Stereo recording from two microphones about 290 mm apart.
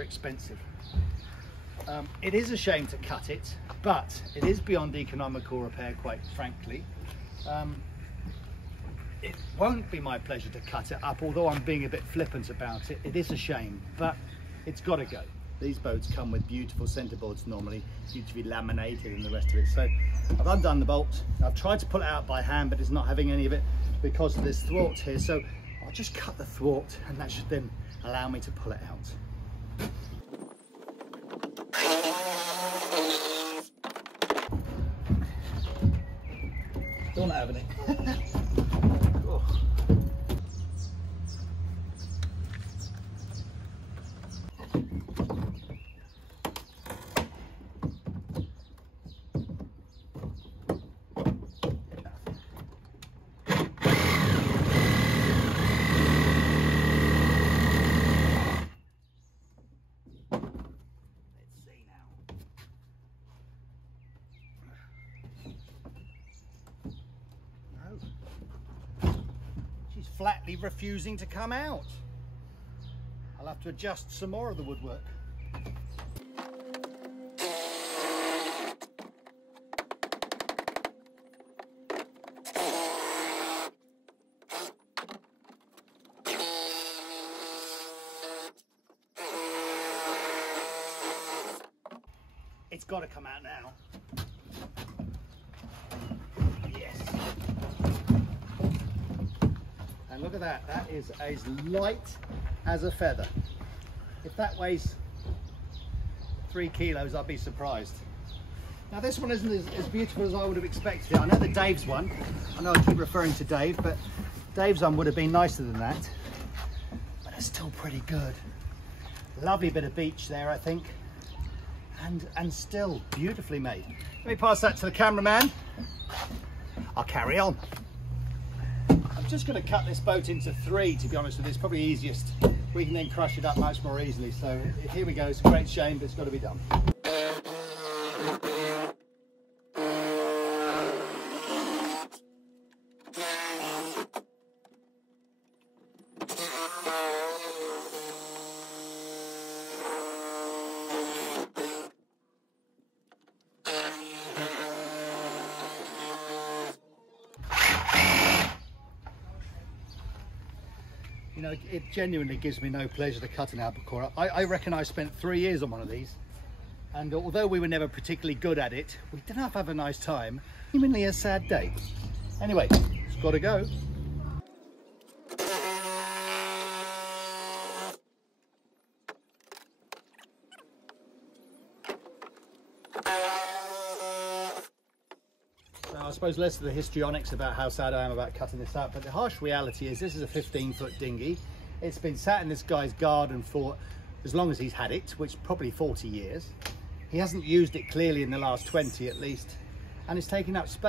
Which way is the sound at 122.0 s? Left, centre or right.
Centre.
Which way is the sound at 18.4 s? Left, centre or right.
Centre.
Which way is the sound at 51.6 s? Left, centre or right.
Centre.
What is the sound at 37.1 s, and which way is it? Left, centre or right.
Bird, centre.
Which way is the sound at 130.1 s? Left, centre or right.
Centre.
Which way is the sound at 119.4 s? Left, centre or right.
Centre.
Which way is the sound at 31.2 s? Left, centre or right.
Centre.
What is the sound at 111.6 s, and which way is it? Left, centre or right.
Speech, centre.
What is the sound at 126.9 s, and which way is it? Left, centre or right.
Speech, centre.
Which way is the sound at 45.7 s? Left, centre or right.
Centre.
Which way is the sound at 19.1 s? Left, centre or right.
Centre.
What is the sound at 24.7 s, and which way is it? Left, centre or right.
Speech, centre.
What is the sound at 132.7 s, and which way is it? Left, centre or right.
Speech, centre.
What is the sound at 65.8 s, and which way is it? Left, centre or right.
Bird, centre.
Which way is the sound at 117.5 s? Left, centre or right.
Centre.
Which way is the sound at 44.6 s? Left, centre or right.
Centre.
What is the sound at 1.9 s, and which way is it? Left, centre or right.
Speech, centre.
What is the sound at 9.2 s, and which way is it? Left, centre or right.
Speech, centre.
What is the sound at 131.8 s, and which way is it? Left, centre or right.
Speech, centre.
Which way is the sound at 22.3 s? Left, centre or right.
Centre.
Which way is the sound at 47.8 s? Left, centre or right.
Centre.